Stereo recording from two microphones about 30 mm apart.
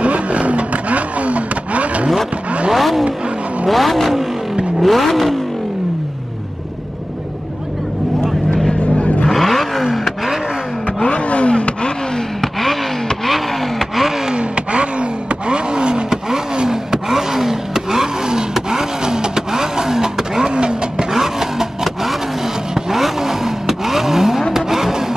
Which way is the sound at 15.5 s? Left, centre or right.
Right.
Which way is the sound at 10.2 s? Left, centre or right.
Centre.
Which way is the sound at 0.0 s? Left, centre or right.
Right.